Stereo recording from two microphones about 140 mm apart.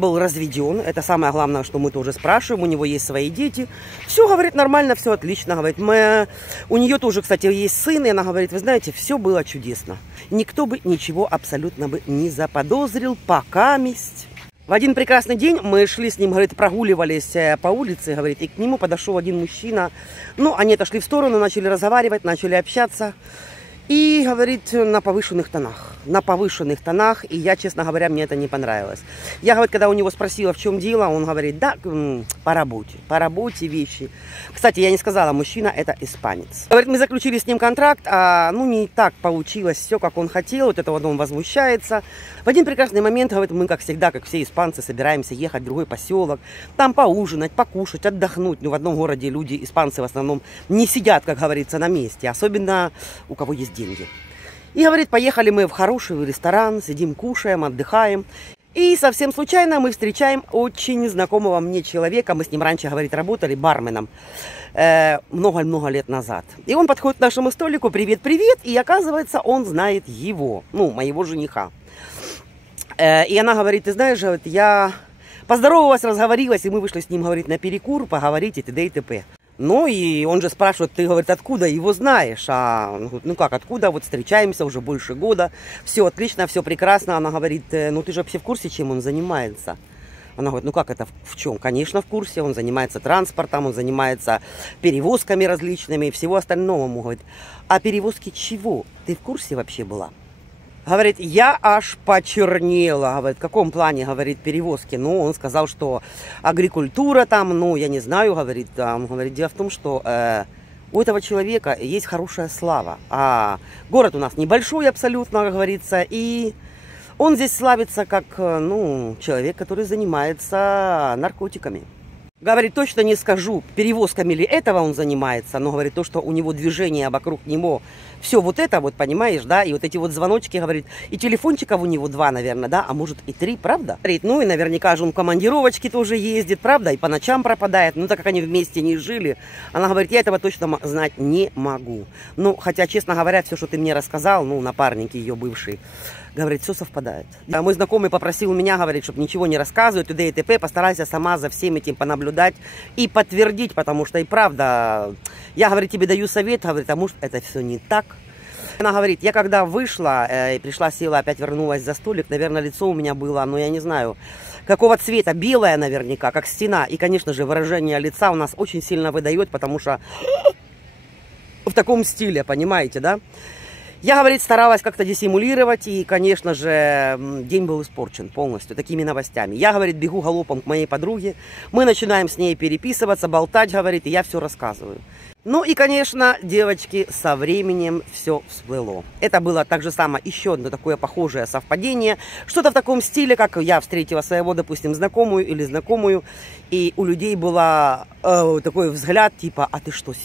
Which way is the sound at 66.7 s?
5° right (ahead or behind).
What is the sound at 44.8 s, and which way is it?
Speech, 5° right (ahead or behind).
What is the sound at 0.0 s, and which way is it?
Speech, 5° right (ahead or behind).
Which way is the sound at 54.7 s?
10° right (ahead or behind).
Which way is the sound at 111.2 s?
10° right (ahead or behind).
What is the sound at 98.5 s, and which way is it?
Speech, centre (ahead or behind).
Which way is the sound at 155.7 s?
10° right (ahead or behind).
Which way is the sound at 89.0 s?
5° right (ahead or behind).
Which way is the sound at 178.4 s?
5° right (ahead or behind).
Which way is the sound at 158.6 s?
15° right (ahead or behind).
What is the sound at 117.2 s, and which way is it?
Speech, 5° right (ahead or behind).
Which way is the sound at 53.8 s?
20° left (ahead or behind).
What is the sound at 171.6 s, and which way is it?
Speech, 10° right (ahead or behind).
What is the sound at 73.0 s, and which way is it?
Speech, 10° right (ahead or behind).